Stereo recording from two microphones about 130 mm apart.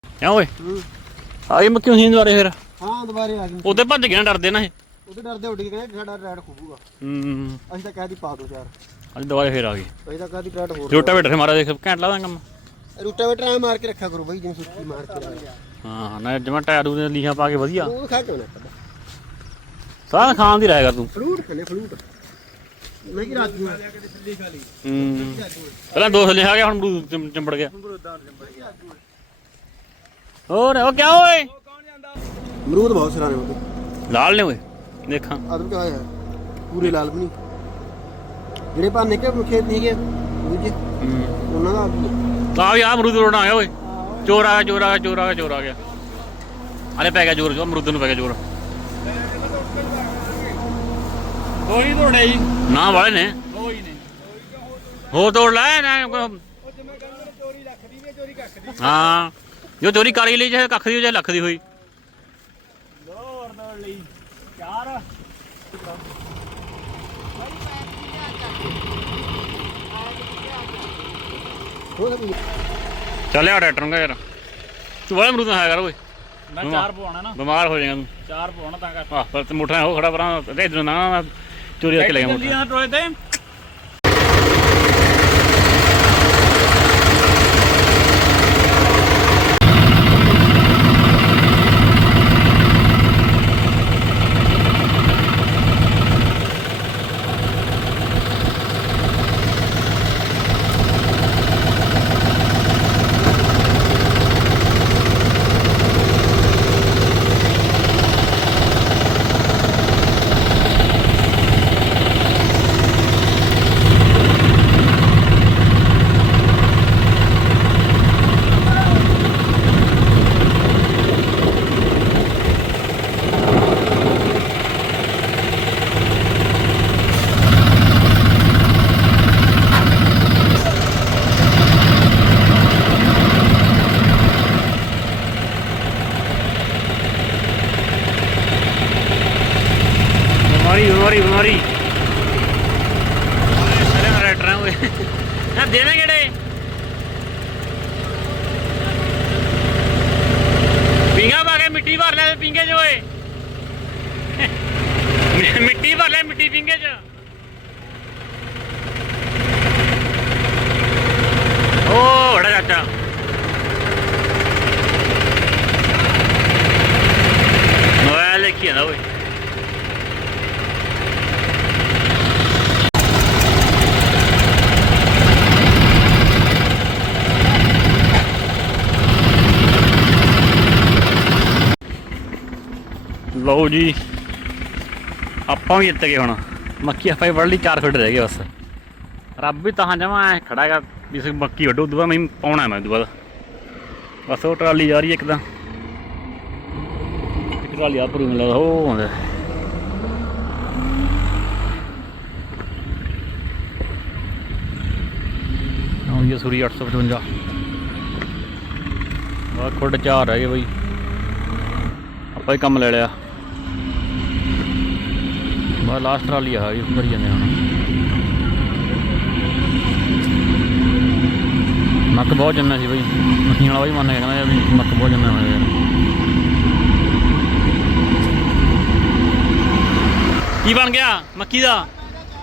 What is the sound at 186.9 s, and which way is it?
Speech, 35° right (ahead or behind).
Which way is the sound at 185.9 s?
15° right (ahead or behind).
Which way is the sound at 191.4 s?
10° right (ahead or behind).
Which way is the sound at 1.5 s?
30° right (ahead or behind).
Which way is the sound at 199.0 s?
40° left (ahead or behind).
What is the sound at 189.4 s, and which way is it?
Speech, 35° right (ahead or behind).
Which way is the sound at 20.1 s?
20° right (ahead or behind).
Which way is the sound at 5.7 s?
15° right (ahead or behind).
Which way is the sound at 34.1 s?
10° right (ahead or behind).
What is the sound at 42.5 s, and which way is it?
A man's voice, centre (ahead or behind).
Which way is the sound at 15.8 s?
5° left (ahead or behind).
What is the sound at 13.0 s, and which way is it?
Speech, 55° right (ahead or behind).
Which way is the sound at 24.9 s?
10° left (ahead or behind).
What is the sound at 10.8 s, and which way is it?
Speech, 5° left (ahead or behind).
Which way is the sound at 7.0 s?
Centre (ahead or behind).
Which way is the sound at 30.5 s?
10° right (ahead or behind).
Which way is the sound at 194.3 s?
10° right (ahead or behind).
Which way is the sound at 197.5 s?
80° right.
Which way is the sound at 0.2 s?
10° right (ahead or behind).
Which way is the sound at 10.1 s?
Centre (ahead or behind).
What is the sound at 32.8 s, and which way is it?
Speech, 10° right (ahead or behind).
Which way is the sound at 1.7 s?
45° right (ahead or behind).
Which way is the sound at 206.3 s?
30° right (ahead or behind).